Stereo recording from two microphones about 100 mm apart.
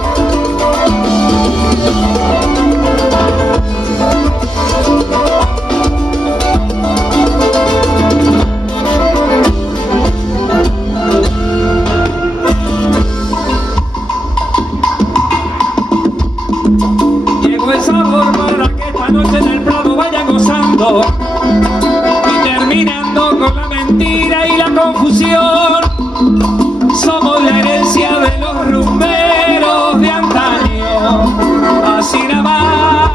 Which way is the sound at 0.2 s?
10° left (ahead or behind).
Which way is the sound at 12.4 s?
10° left (ahead or behind).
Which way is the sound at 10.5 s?
10° left (ahead or behind).